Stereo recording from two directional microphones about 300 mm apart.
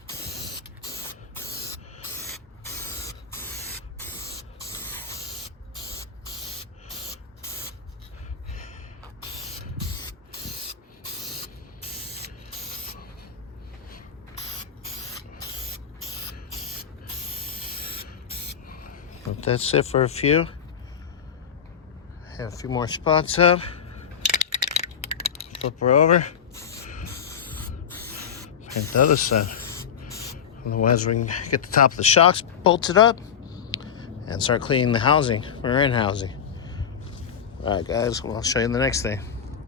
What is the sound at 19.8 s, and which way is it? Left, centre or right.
Speech, left.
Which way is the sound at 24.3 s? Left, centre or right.
Left.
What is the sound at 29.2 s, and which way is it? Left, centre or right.
Speech, left.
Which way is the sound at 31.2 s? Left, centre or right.
Left.